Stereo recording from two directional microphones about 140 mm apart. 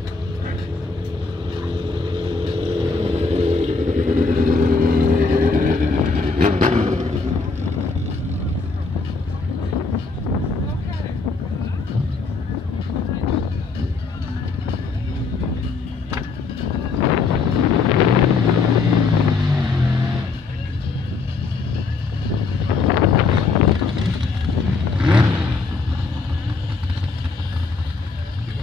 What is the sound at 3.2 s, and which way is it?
Vehicle, 50° right (ahead or behind).